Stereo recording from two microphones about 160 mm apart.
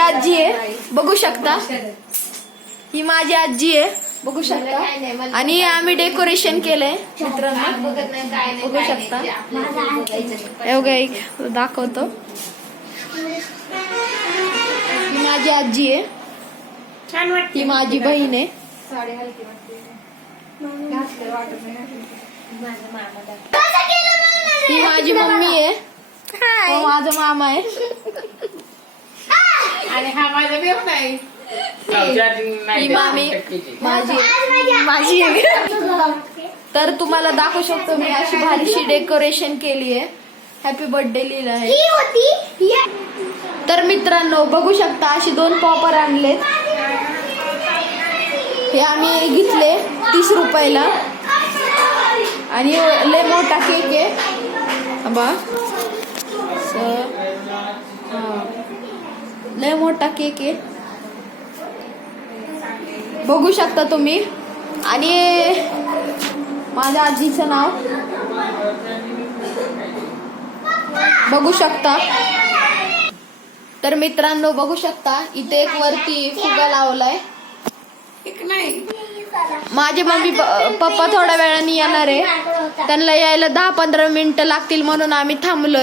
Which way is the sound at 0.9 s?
15° right (ahead or behind).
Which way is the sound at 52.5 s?
10° right (ahead or behind).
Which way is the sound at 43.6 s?
5° right (ahead or behind).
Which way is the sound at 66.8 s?
15° right (ahead or behind).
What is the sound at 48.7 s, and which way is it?
A child's voice, 25° right (ahead or behind).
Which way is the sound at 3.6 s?
10° left (ahead or behind).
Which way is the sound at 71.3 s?
15° right (ahead or behind).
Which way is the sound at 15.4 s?
20° right (ahead or behind).